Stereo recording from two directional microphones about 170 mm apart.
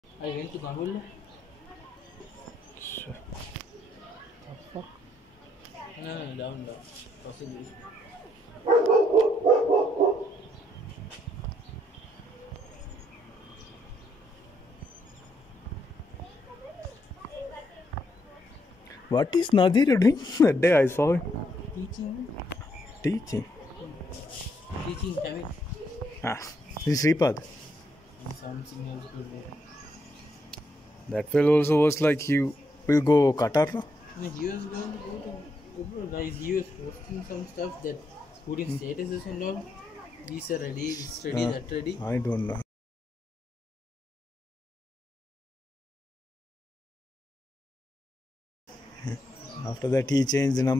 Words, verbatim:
I went to Ganwell. Sure. The fuck? No, no, down, down. Possibly. What is Nadir doing that day? I saw him. Teaching. Teaching? Teaching Tamil. Ah, this is Sripad. Something else to do. That fellow also was like he will go Qatar, no? No, he was going to go to abroad. Like he was posting some stuff that putting hmm. statuses and all. These are ready, this ready, uh, that ready. I don't know. After that he changed the number.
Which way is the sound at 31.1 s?
5° left (ahead or behind).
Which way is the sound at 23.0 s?
20° left (ahead or behind).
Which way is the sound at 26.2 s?
20° left (ahead or behind).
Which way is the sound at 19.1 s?
25° left (ahead or behind).